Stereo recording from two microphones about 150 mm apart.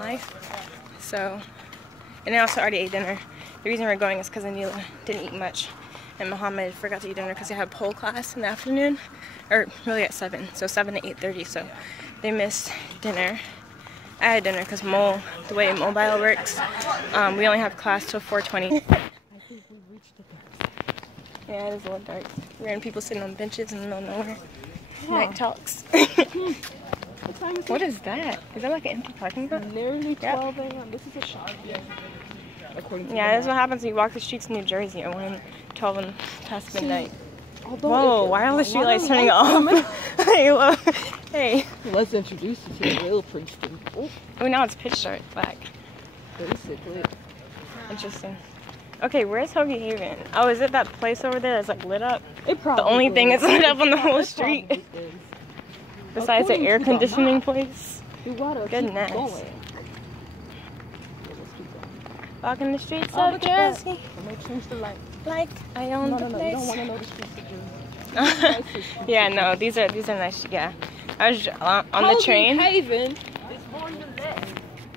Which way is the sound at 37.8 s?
20° left (ahead or behind).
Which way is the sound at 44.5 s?
5° right (ahead or behind).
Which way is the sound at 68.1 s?
Centre (ahead or behind).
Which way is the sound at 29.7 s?
25° left (ahead or behind).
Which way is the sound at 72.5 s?
30° left (ahead or behind).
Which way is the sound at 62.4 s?
5° right (ahead or behind).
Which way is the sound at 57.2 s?
40° left (ahead or behind).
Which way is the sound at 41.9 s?
35° left (ahead or behind).